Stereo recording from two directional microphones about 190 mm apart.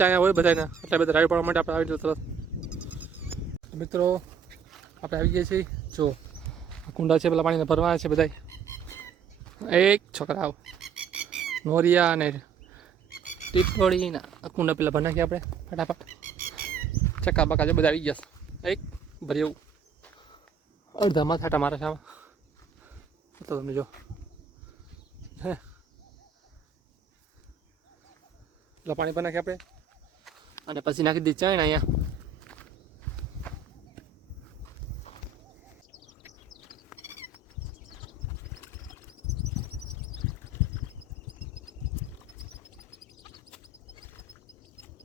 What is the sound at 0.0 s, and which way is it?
Speech, 10° right (ahead or behind).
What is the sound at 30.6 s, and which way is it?
Speech, 25° right (ahead or behind).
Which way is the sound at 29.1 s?
15° right (ahead or behind).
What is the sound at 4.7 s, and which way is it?
Speech, 10° right (ahead or behind).